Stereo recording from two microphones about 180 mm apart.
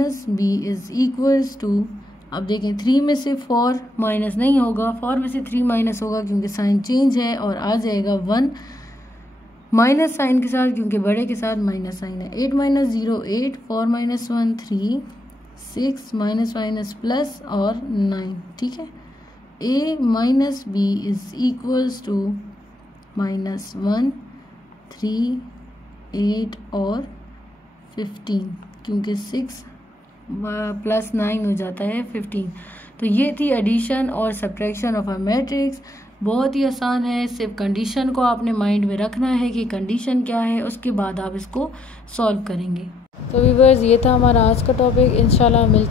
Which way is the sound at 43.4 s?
35° left (ahead or behind).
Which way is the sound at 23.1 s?
20° left (ahead or behind).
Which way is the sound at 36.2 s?
5° left (ahead or behind).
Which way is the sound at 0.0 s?
20° left (ahead or behind).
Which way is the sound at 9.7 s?
15° left (ahead or behind).